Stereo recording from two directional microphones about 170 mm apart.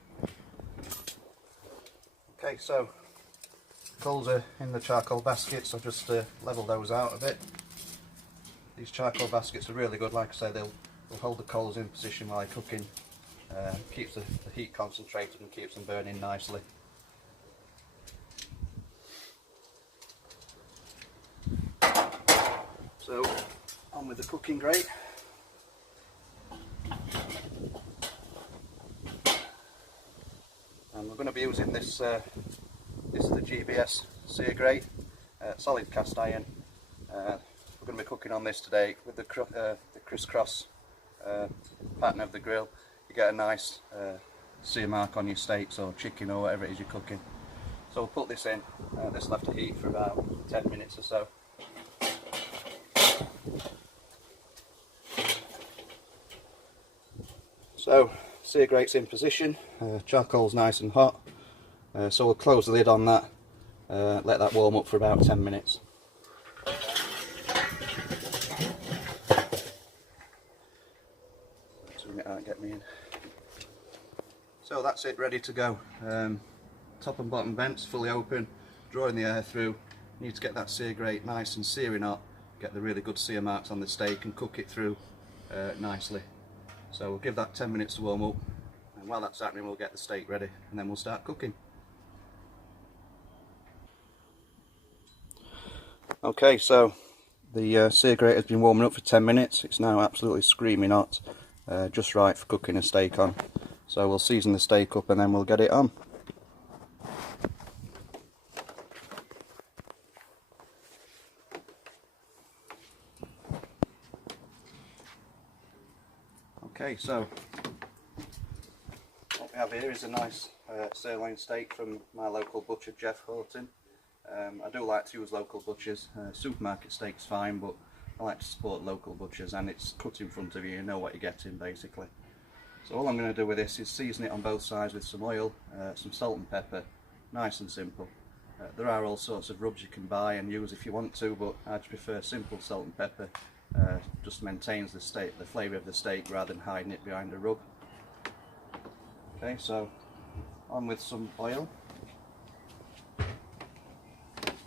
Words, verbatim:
Okay, so coals are in the charcoal baskets. I've just uh, levelled those out a bit. These charcoal baskets are really good. Like I say, they'll, they'll hold the coals in position while you're cooking. Uh, keeps the, the heat concentrated and keeps them burning nicely. So, on with the cooking grate. And we're going to be using this, uh, this is the G B S sear grate, uh, solid cast iron. Uh, we're going to be cooking on this today with the, cr uh, the crisscross uh, pattern of the grill. You get a nice uh, sear mark on your steaks or chicken or whatever it is you're cooking. So we'll put this in, uh, this will have to heat for about ten minutes or so. So, sear grate's in position, uh, charcoal's nice and hot, uh, so we'll close the lid on that, uh, let that warm up for about ten minutes. Swing it out and get me in. So that's it, ready to go. Um, top and bottom vents fully open, drawing the air through. You need to get that sear grate nice and searing hot, get the really good sear marks on the steak and cook it through uh, nicely. So we'll give that ten minutes to warm up, and while that's happening we'll get the steak ready and then we'll start cooking. Okay, so the uh, sear grate has been warming up for ten minutes. It's now absolutely screaming hot, uh, just right for cooking a steak on. So we'll season the steak up and then we'll get it on. Okay, so what we have here is a nice uh, sirloin steak from my local butcher, Jeff Horton. Um, I do like to use local butchers. Uh, supermarket steak's fine, but I like to support local butchers, and it's cut in front of you, you know what you're getting basically. So all I'm going to do with this is season it on both sides with some oil, uh, some salt and pepper, nice and simple. Uh, there are all sorts of rubs you can buy and use if you want to, but I just prefer simple salt and pepper. Uh, just maintains the steak, the flavour of the steak rather than hiding it behind a rub. Okay, so on with some oil.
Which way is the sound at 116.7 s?
Centre (ahead or behind).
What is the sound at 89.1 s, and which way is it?
Speech, centre (ahead or behind).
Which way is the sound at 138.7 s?
Centre (ahead or behind).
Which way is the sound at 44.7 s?
Centre (ahead or behind).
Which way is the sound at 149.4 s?
Centre (ahead or behind).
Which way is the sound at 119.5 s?
Centre (ahead or behind).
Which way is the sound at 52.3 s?
5° right (ahead or behind).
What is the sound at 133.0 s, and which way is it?
Speech, centre (ahead or behind).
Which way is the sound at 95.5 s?
10° left (ahead or behind).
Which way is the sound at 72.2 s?
10° left (ahead or behind).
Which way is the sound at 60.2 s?
50° left (ahead or behind).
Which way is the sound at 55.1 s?
5° right (ahead or behind).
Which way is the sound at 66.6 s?
Centre (ahead or behind).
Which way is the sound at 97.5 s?
15° left (ahead or behind).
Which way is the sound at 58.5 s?
50° left (ahead or behind).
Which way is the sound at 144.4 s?
5° left (ahead or behind).